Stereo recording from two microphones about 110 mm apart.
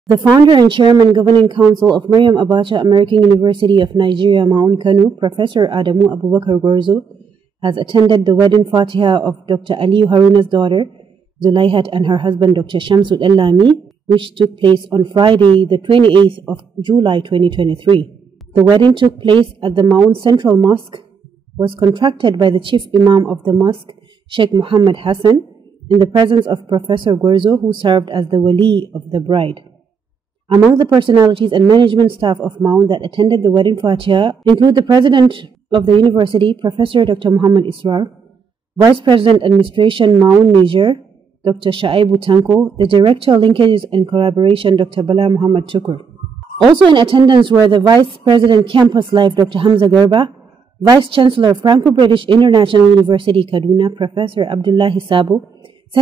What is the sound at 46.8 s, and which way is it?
A woman's voice, 50° right (ahead or behind).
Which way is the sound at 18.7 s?
45° right (ahead or behind).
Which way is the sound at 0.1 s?
40° right (ahead or behind).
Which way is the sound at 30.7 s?
45° right (ahead or behind).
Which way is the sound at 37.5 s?
45° right (ahead or behind).